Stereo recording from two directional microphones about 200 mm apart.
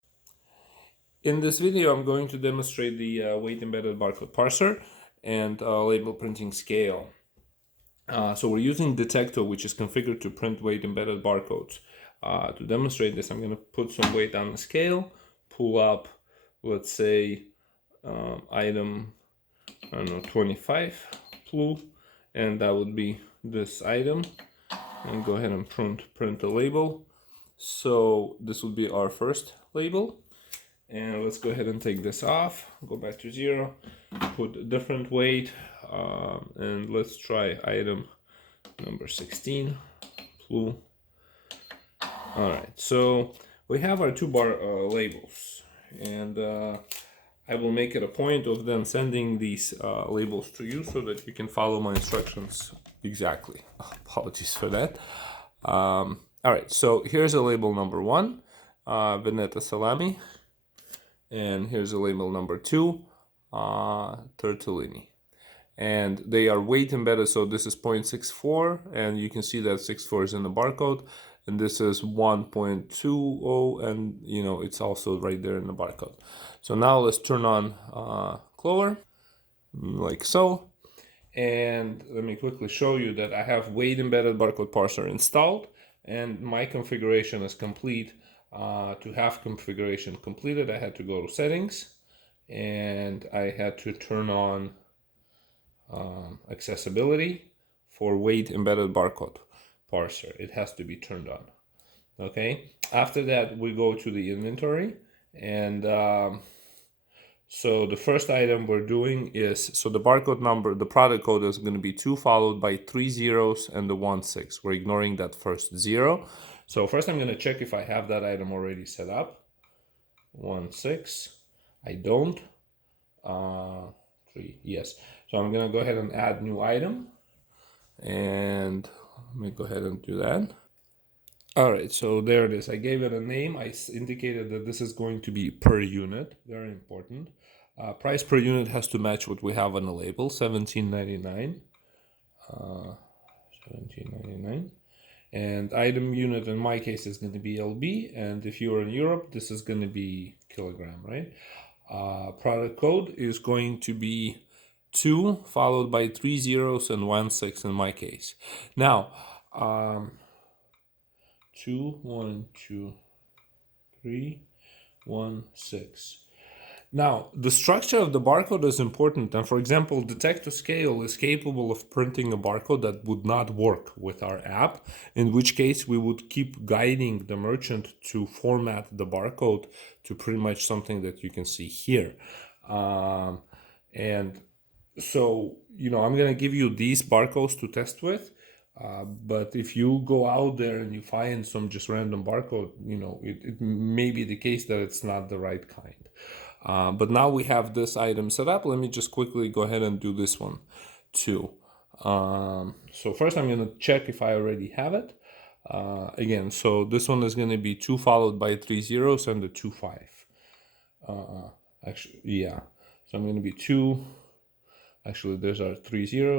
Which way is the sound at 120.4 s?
50° right (ahead or behind).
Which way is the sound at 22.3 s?
45° left (ahead or behind).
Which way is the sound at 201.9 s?
30° right (ahead or behind).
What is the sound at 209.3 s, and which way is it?
Speech, 45° right (ahead or behind).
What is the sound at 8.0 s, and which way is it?
Speech, 45° left (ahead or behind).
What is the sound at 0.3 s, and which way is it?
Speech, 25° left (ahead or behind).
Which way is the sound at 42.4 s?
45° left (ahead or behind).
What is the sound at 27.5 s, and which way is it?
Speech, 25° left (ahead or behind).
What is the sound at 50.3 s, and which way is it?
Speech, 5° left (ahead or behind).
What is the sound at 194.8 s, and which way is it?
Speech, 50° right (ahead or behind).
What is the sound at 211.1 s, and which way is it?
Speech, 45° right (ahead or behind).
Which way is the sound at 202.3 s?
50° right (ahead or behind).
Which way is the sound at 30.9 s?
45° left (ahead or behind).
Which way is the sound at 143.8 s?
45° right (ahead or behind).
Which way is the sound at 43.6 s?
40° left (ahead or behind).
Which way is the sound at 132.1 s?
50° right (ahead or behind).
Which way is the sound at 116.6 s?
50° right (ahead or behind).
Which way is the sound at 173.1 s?
35° right (ahead or behind).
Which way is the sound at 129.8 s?
25° right (ahead or behind).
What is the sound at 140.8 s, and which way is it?
Speech, 50° right (ahead or behind).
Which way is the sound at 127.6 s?
25° right (ahead or behind).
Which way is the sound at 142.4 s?
45° right (ahead or behind).